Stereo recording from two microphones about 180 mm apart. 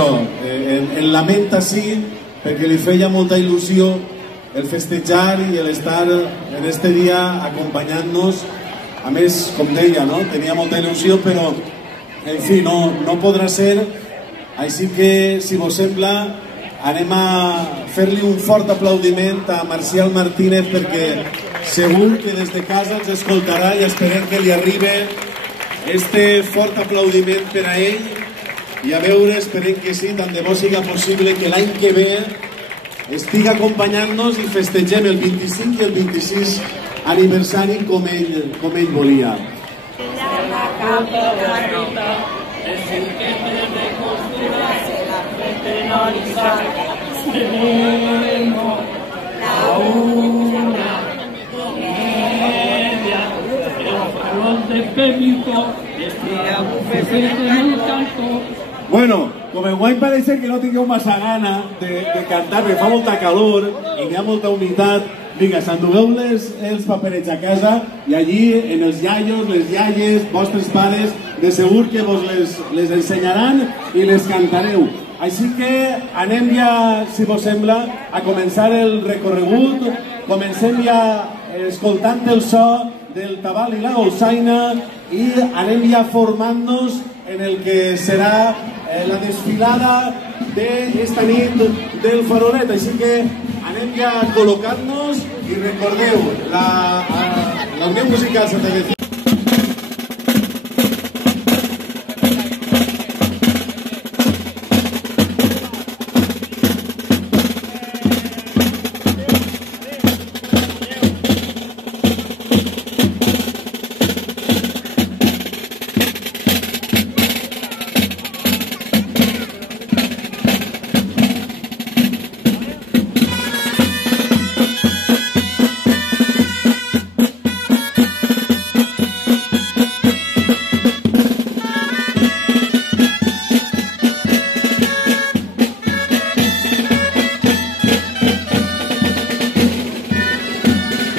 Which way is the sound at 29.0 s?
55° left (ahead or behind).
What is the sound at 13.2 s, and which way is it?
A man's voice, 25° left (ahead or behind).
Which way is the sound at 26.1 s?
80° left.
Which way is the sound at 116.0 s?
50° left (ahead or behind).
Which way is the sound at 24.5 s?
60° left (ahead or behind).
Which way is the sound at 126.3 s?
10° right (ahead or behind).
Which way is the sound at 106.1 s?
20° left (ahead or behind).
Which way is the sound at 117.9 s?
55° left (ahead or behind).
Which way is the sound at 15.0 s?
25° left (ahead or behind).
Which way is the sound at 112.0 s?
35° left (ahead or behind).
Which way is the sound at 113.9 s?
35° left (ahead or behind).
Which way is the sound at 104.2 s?
15° left (ahead or behind).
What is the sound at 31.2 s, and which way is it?
A man's voice, 30° left (ahead or behind).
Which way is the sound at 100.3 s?
15° left (ahead or behind).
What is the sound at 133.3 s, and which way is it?
Music, 40° right (ahead or behind).